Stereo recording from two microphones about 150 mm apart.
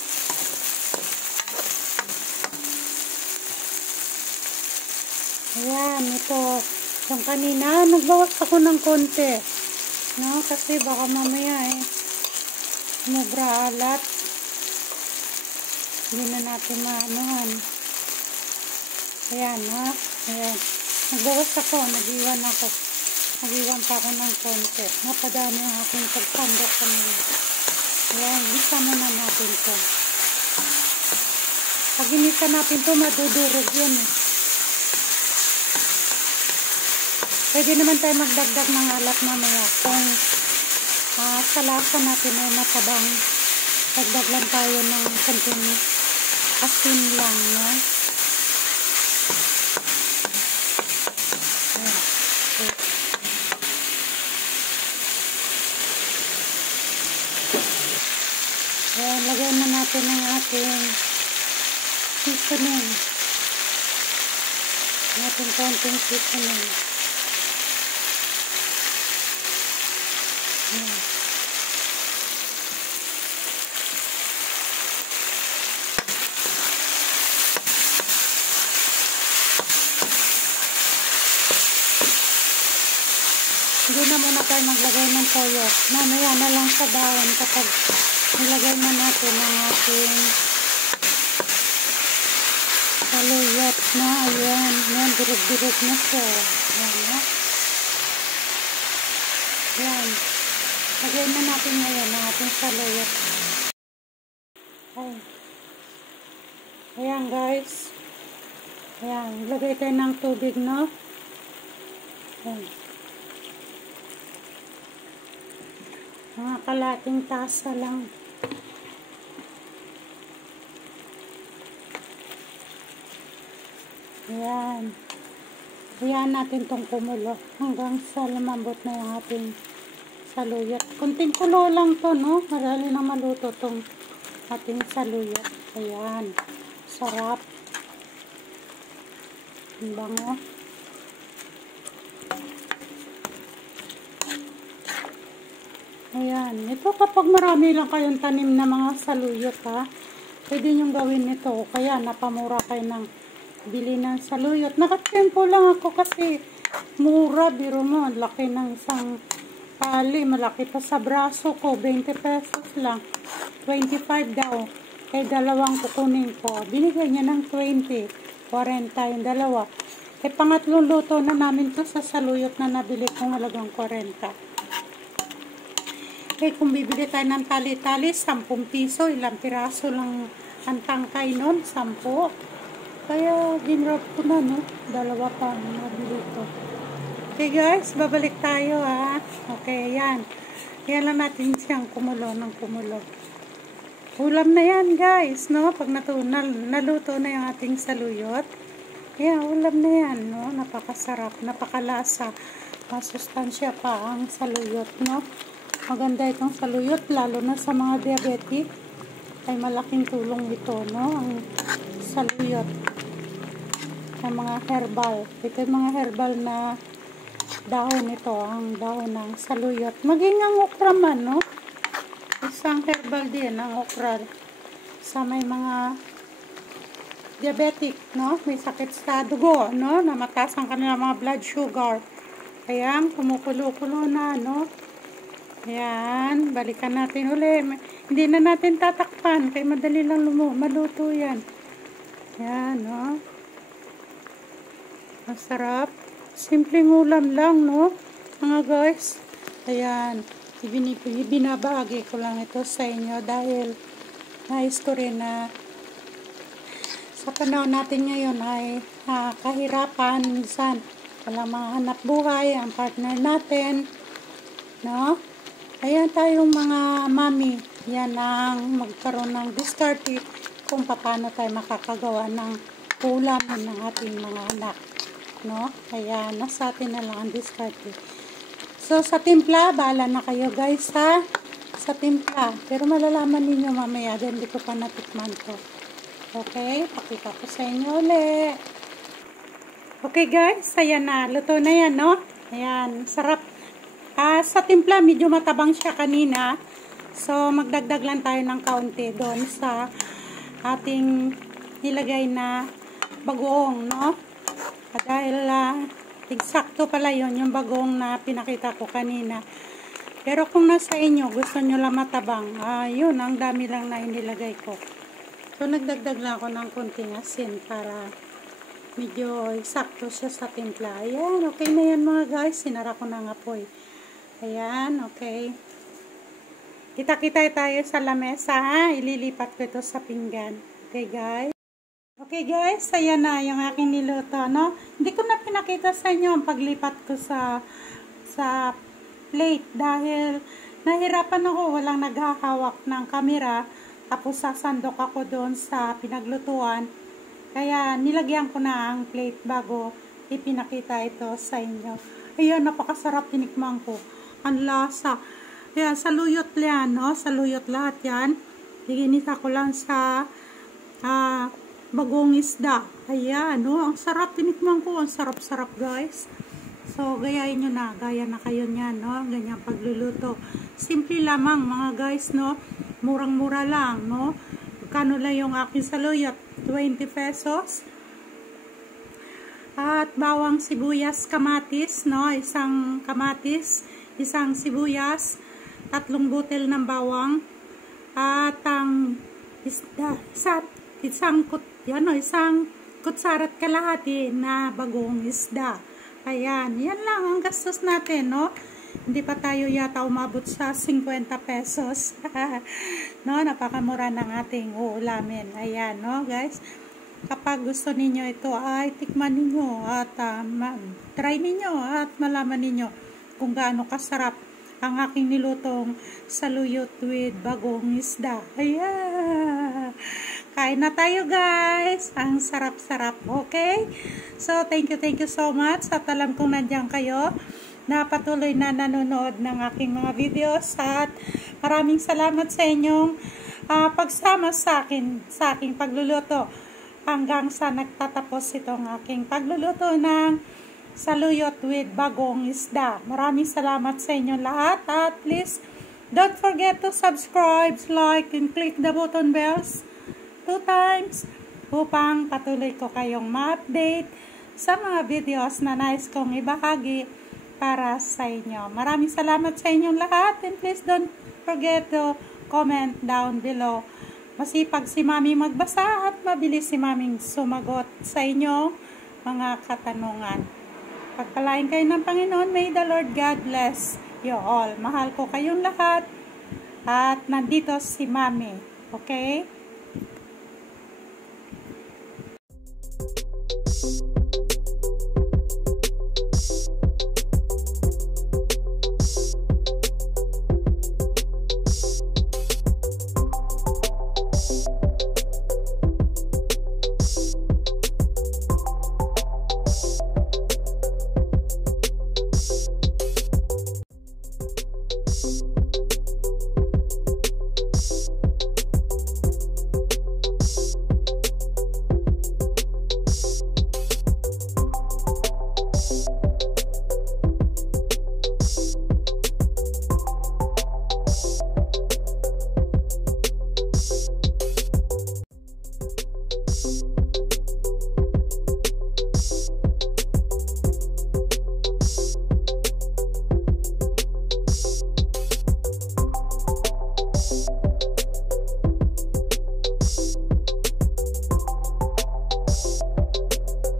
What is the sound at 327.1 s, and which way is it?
Speech, centre (ahead or behind).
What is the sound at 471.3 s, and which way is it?
A woman's voice, 10° left (ahead or behind).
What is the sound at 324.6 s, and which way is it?
Speech, centre (ahead or behind).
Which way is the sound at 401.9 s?
Centre (ahead or behind).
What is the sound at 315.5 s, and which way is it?
Speech, centre (ahead or behind).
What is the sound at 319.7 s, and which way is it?
Speech, centre (ahead or behind).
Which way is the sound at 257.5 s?
10° left (ahead or behind).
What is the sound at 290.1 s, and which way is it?
Speech, 10° right (ahead or behind).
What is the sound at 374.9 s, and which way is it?
Speech, 5° right (ahead or behind).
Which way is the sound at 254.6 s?
10° left (ahead or behind).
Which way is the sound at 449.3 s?
5° left (ahead or behind).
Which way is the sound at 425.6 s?
Centre (ahead or behind).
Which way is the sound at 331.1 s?
5° left (ahead or behind).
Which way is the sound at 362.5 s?
15° left (ahead or behind).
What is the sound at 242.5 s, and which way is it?
Speech, 5° left (ahead or behind).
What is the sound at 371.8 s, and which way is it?
A man's voice, 5° right (ahead or behind).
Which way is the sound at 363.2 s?
5° left (ahead or behind).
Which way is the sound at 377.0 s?
5° right (ahead or behind).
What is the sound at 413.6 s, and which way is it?
A woman's voice, centre (ahead or behind).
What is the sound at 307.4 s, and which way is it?
Speech, centre (ahead or behind).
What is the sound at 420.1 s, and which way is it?
A woman's voice, 5° left (ahead or behind).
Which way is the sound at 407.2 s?
Centre (ahead or behind).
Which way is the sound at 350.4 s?
10° left (ahead or behind).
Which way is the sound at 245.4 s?
Centre (ahead or behind).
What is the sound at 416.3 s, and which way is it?
A woman's voice, centre (ahead or behind).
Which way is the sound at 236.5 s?
Centre (ahead or behind).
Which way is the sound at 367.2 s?
5° right (ahead or behind).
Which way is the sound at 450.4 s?
10° left (ahead or behind).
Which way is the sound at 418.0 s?
Centre (ahead or behind).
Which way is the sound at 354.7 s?
5° left (ahead or behind).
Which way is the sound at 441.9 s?
15° left (ahead or behind).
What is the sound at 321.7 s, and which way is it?
Speech, centre (ahead or behind).